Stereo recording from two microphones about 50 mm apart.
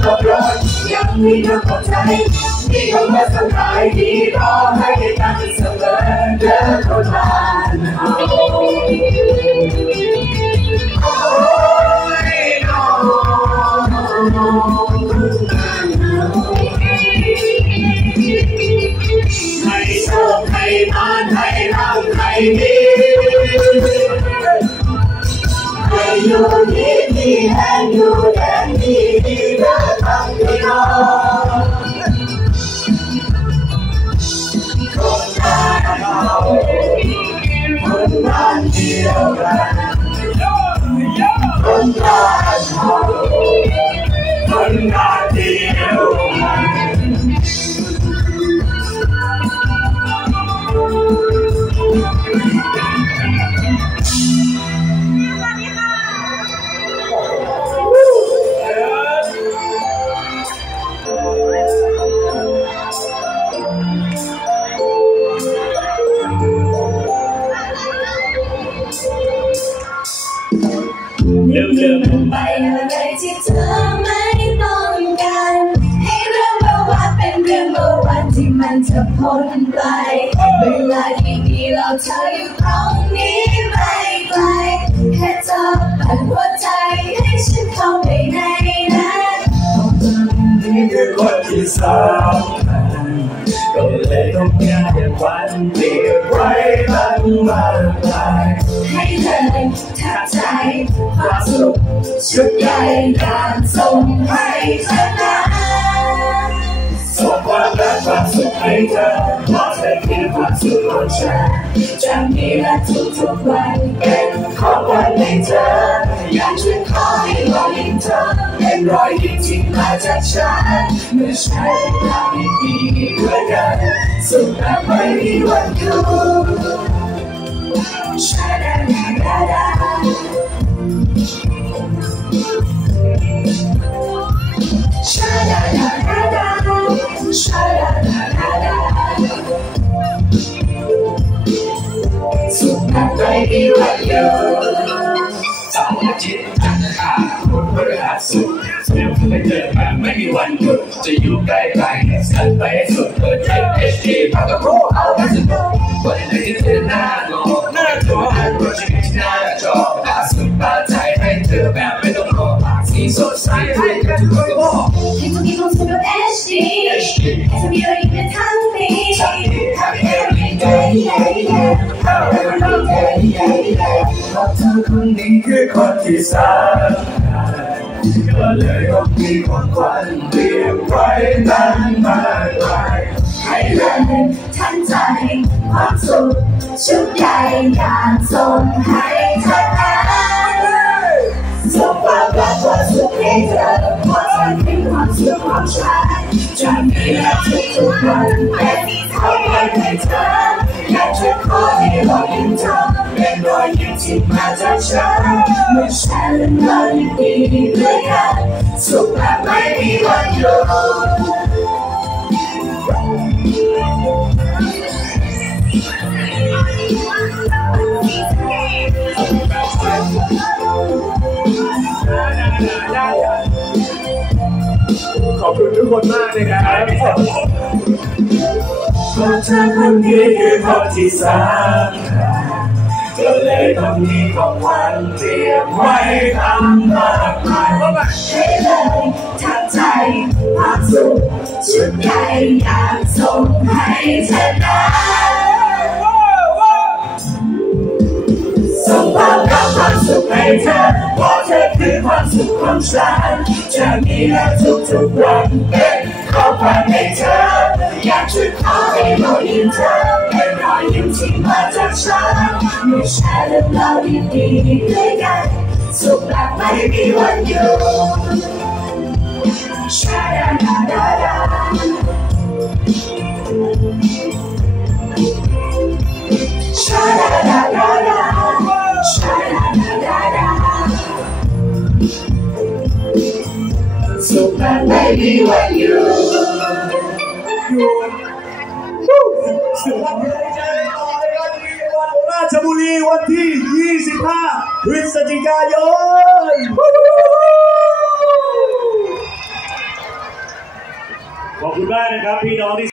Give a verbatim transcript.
กับรอยยังมีน้ำใจมีคำว่าสบายดีรอให้กันเสมอเดินคนบ้านเฮาโอ้ยน้องให้โชคให้มาให้ร่ำให้ดีให้อยู่ที่ที่แห่งอยู่แดนที่ดีเดินทางที่รอคนบ้านเฮาคนบ้านเดียวกันคนบ้านเฮาคนบ้านเดียวกันเริ่มเริ่มไปอะไรที่เธอไม่ต้องการให้เรื่องเมื่อวานเป็นเรื่องเมื่อวานที่มันจะพ้นไปเวลาดีๆเราเธออยู่ตรงนี้ไม่ไกลแค่เธอเปิดหัวใจให้ฉันเข้าไปในนั้นนี่คือคนที่สำคัญก็เลยต้องการวันที่ไว้มันมาไกลให้เธอทักใจความสุขชุดใหญ่การส่งให้เธอนะส่งความรักความสุขให้เธอมอบให้เพียงความสุขของฉันจะมีและทุกๆวันเป็นของขวัญให้เธออยากจะขอให้รอยยิ้มเธอเป็นรอยยิ้มที่มาจากฉันเมื่อใช้เวลาดีๆด้วยกันสุขแบบไม่มีวันหยุดชาดาดาดาดาชาดาดาดาดาชาดาดาดาดาสุขแบบไม่มีวันหยุดเสาร์อาทิตย์จันทร์อังคารพุธพฤหัสศุกร์เที่ยวไปเจอแบบไม่มีวันหยุดจะอยู่ใกล้ๆกันไปให้สุดเปิดเทปเอชดีพักกับโรเอาให้สนุกวันไหนที่เธอหน้า หน้าจอเราจะมีหน้าจอแบบสุดปาใจให้เธอแบบไม่ต้องรอสีสดใสให้กันทุกคนบอกให้ทุกที่ต้องสุดแบบ เอช ดี ให้ทุกที่เราอยู่ในทั้งปี Happy every day Happy every day เพราะเธอคนนี้คือคนที่สามก็เลยต้องมีความควันเรียกไว้นั้นมาไว้ให้เลยทันใจความสุขชุดใหญ่อยากส่งให้เธอส่งความรักความสุขให้เธอเพราะเธอคือความสุขของฉันจะมีให้ทุกทุกวันเป็นเท่ากันให้เธออยากจะขอให้รอยยิ้มเธอเป็นรอยยิ้มที่มาจากฉันเมื่อฉันนั้นดีด้วยกันสุขแบบไม่มีวันหยุดขอบคุณทุกคนมากนะครับเพราะเธอคนนี้คือคนที่สามก็เลยต้องมีของขวัญเตรียมไว้ทำมากมายให้เลยทั้งใจความสุขชุดใหญ่อยากส่งให้เธอนะส่งความรักความสุขให้เธอเพราะเธอคือความสุขของฉันจะมีให้ทุกๆวันเป็นของขวัญให้เธออยากจะขอให้รอยยิ้มเธอเป็นรอยยิ้มที่มาจากฉันเมื่อแชร์เรื่องราวดีๆด้วยกันสุขแบบไม่มีวันหยุดชาดาดาดาดาชาดาดาดาดาชาดาดาดาดาสุขแบบไม่มีวันหยุดราชบุรีวันที่ยี่สิบห้าพฤศจิกายนขอบคุณมากนะครับพี่น้องที่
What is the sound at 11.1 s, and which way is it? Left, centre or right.
Music, left.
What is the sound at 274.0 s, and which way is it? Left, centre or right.
Music, centre.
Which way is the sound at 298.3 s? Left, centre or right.
Centre.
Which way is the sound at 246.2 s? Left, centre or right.
Centre.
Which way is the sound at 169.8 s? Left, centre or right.
Centre.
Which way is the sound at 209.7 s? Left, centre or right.
Centre.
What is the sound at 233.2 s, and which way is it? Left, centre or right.
Music, centre.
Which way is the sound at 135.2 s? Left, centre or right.
Centre.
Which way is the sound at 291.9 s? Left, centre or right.
Centre.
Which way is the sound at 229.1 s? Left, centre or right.
Centre.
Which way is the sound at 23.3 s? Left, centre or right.
Centre.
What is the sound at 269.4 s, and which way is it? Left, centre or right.
Music, centre.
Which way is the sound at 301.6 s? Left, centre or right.
Right.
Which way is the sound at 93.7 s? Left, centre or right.
Centre.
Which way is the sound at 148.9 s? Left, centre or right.
Centre.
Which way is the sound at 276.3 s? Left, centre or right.
Centre.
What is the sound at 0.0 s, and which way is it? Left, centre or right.
Music, centre.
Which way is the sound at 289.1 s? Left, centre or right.
Centre.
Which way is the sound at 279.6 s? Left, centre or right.
Centre.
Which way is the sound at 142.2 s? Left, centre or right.
Centre.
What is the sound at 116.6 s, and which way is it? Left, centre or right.
Music, centre.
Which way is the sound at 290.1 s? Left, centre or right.
Centre.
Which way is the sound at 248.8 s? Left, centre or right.
Centre.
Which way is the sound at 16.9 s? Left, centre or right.
Centre.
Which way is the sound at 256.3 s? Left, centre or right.
Centre.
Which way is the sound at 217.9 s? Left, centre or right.
Centre.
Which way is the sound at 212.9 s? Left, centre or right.
Centre.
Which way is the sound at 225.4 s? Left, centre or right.
Centre.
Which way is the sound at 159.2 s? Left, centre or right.
Centre.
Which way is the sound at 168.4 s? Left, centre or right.
Centre.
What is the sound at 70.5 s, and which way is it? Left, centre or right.
Music, centre.